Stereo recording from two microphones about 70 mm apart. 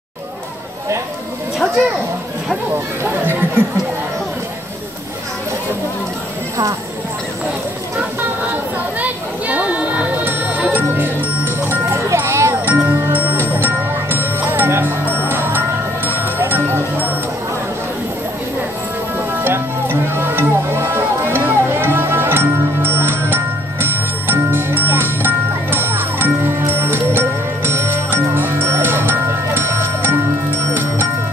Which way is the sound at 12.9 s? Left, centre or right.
Right.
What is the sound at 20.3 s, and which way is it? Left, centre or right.
Music, right.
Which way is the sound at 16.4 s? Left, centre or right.
Right.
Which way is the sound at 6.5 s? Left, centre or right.
Right.